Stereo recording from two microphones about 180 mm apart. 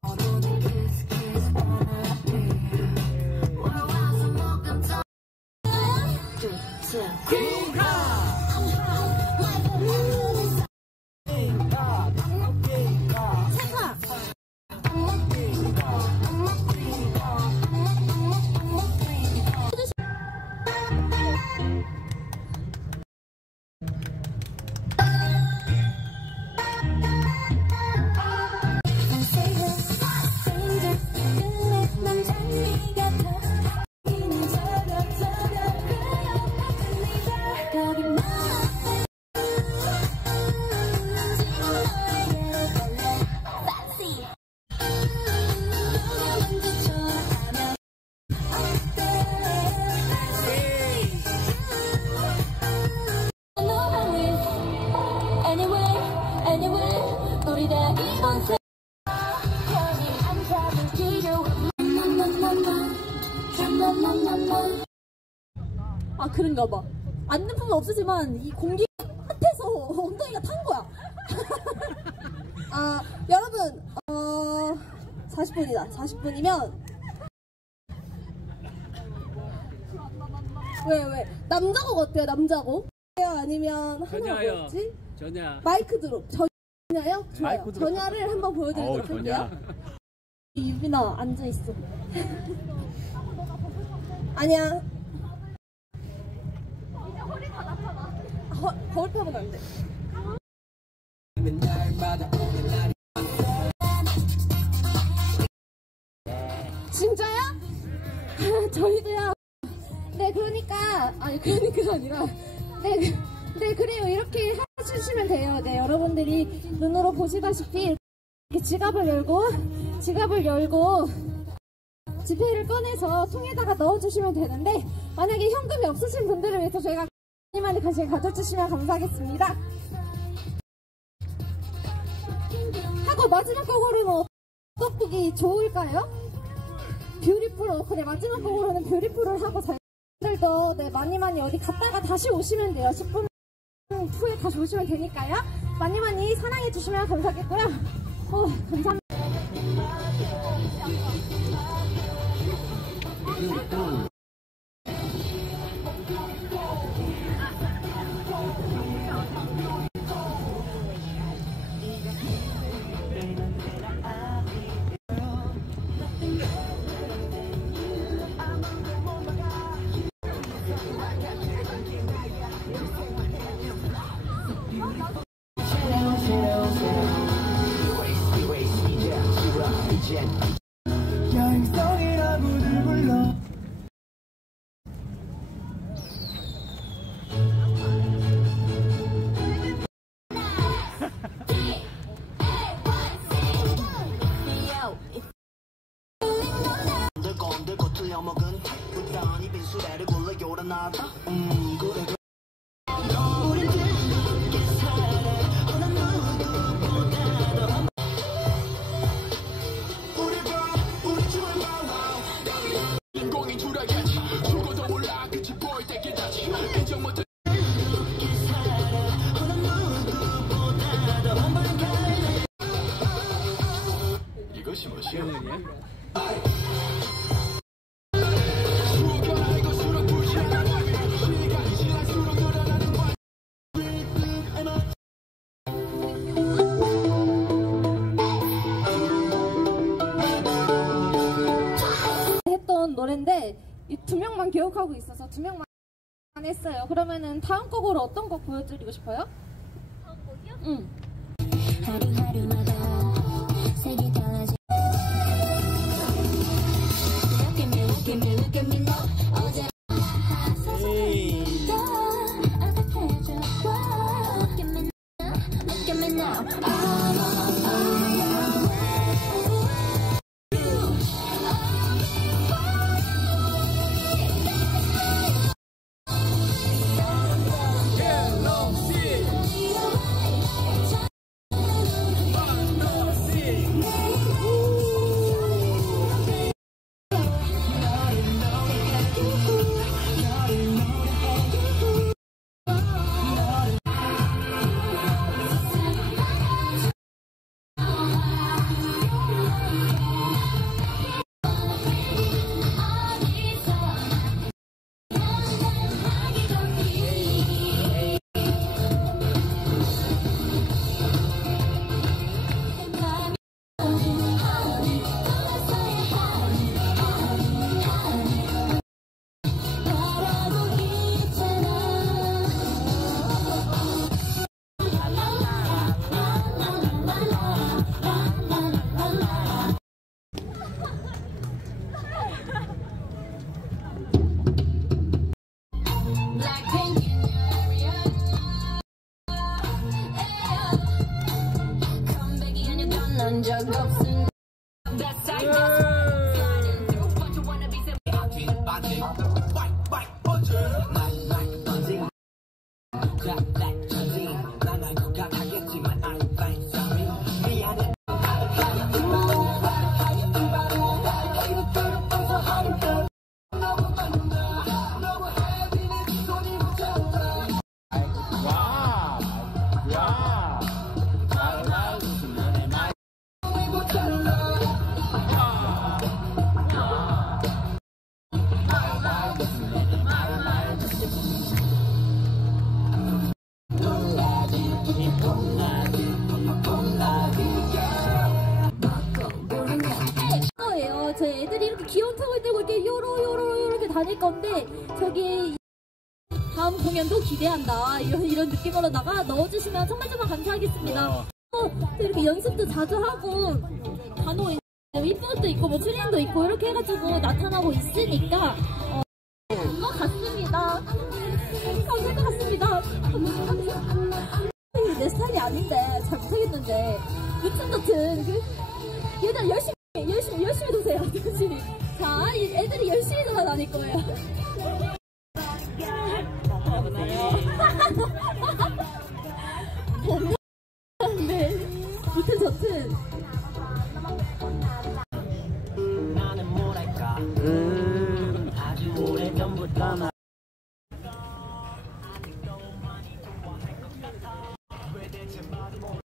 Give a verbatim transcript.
아 그런가 봐. 앉는 품은 없으지만 이 공기 끝에서 엉덩이가 탄 거야. 아 여러분 어 사십 분이다. 사십 분이면 왜 왜 남자곡 어때요? 남자곡? 아니면 하나 뭐였지? 전야. 마이크 드롭. 전야요? 좋아요. 전야를 한번 보여드리도록 어, 할게요. 유빈아 앉아 있어. 아니야. 거, 거울 펴면 안 돼. 진짜야? 저희도요. 네, 그러니까 아니 그러니까 아니라 네, 네 그래요. 이렇게 해주시면 돼요. 네, 여러분들이 눈으로 보시다시피 이렇게 지갑을 열고 지갑을 열고 지폐를 꺼내서 통에다가 넣어주시면 되는데 만약에 현금이 없으신 분들을 위해서 저희가 많이 관심 가져주시면 감사하겠습니다. 하고 마지막 곡으로는 어떤 곡이 좋을까요? 뷰티풀. 그래, 마지막 곡으로는 뷰티풀을 하고 잘들도 네, 많이 많이 어디 갔다가 다시 오시면 돼요. 십 분 후에 다시 오시면 되니까요. 많이 많이 사랑해주시면 감사하겠고요. 어, 감사합니다. 여행성이라고들 불러. 건들건들 틀려 먹은 탁구단이 빈수레를 굴러 요란하다. 음 그래 그래. 이것이 무엇이야? 했던 노래인데 이 두 명만 기억하고 있어서 두 명만 했어요. 그러면은 다음 곡으로 어떤 곡 보여드리고 싶어요? 다음 곡이요? 응. 하루하루마다 색이 달라지. Look at me, look at me, look at me now. 어제 look at me now. I'm on fire. 적 없음. That's like that's right. Sliding through, but you wanna be some. Party, party, fight, fight, punch. Night, night, dancing. Black, black, dancing. 난 알 것 같겠지만 I'm fine, sorry. 미안해. 제 애들이 이렇게 귀여운 턱을 들고 이렇게 요로 요로 이렇게 다닐 건데 저기 다음 공연도 기대한다 이런 이런 느낌으로다가 넣어주시면 정말 정말 감사하겠습니다. 또 이렇게 연습도 자주 하고 간혹 윗부분도 있고 뭐 트레인도 있고 이렇게 해가지고 나타나고 있으니까 어, 것 같습니다. 감사할 것 같습니다. 내 스타일이 아닌데 잘 못하겠는데 무튼 같은 그 얘들 열심히 열심히 열심히 도세요. 열심히. 자, 애들이 열심히 돌아다닐 거예요. 네. 무튼 저튼. 나는 뭐랄까. 음. 아주 오래 전부터 나.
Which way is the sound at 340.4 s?
25° right (ahead or behind).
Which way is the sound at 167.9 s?
20° left (ahead or behind).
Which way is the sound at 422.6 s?
50° left (ahead or behind).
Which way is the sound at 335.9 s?
25° right (ahead or behind).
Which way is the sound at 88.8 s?
Centre (ahead or behind).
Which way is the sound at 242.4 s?
5° left (ahead or behind).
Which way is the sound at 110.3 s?
40° left (ahead or behind).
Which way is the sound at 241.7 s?
10° right (ahead or behind).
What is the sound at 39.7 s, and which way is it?
Music, 15° right (ahead or behind).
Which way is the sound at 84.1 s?
55° left (ahead or behind).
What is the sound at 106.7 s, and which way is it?
Music, 20° right (ahead or behind).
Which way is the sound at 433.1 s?
15° left (ahead or behind).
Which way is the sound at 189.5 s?
5° right (ahead or behind).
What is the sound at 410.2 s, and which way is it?
Music, 20° right (ahead or behind).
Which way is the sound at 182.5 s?
20° left (ahead or behind).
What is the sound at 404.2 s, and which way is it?
A woman's voice, 40° right (ahead or behind).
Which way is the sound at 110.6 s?
50° left (ahead or behind).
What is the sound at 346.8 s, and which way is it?
Music, 5° left (ahead or behind).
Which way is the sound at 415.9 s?
15° right (ahead or behind).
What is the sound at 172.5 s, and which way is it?
Music, 10° right (ahead or behind).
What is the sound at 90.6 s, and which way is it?
A woman's voice, 20° left (ahead or behind).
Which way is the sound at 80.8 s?
20° left (ahead or behind).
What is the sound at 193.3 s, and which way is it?
Music, 10° right (ahead or behind).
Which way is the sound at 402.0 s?
15° left (ahead or behind).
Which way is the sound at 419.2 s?
20° right (ahead or behind).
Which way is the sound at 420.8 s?
10° left (ahead or behind).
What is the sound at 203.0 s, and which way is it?
Music, 25° left (ahead or behind).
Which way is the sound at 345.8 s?
80° left.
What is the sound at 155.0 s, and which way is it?
Music, 5° right (ahead or behind).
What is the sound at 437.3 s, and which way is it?
Music, 10° left (ahead or behind).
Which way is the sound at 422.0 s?
50° left (ahead or behind).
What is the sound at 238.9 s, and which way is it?
Music, 20° left (ahead or behind).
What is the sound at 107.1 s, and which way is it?
Music, centre (ahead or behind).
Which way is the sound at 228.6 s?
10° right (ahead or behind).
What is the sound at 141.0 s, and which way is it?
A woman's voice, 45° left (ahead or behind).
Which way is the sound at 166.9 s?
10° right (ahead or behind).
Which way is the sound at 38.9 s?
15° left (ahead or behind).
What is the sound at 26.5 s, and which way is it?
Music, 15° right (ahead or behind).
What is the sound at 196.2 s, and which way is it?
Music, 10° right (ahead or behind).